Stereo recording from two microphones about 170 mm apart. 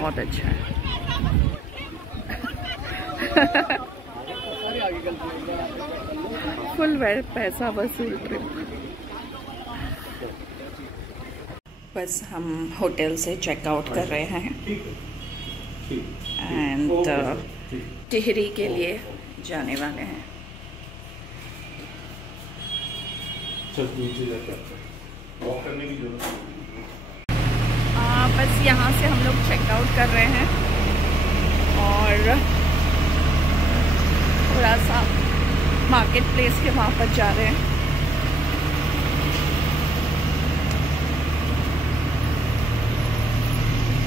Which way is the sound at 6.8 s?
10° left (ahead or behind).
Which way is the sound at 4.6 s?
55° right (ahead or behind).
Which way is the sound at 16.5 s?
Centre (ahead or behind).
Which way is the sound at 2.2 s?
10° left (ahead or behind).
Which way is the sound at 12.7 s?
Centre (ahead or behind).